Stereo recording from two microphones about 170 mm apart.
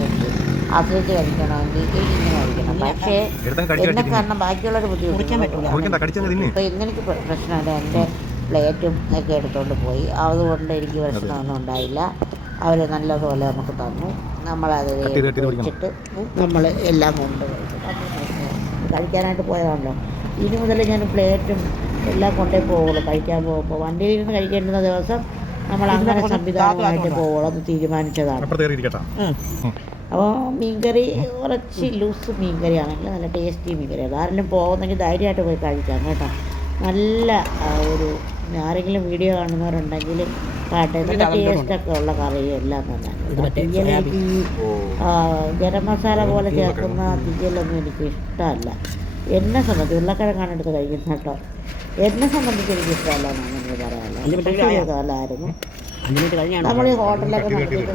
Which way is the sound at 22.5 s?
10° right (ahead or behind).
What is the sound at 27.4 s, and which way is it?
A woman's voice, 5° right (ahead or behind).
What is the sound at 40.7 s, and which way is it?
Speech, 10° right (ahead or behind).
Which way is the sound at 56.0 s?
60° left (ahead or behind).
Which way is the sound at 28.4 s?
10° left (ahead or behind).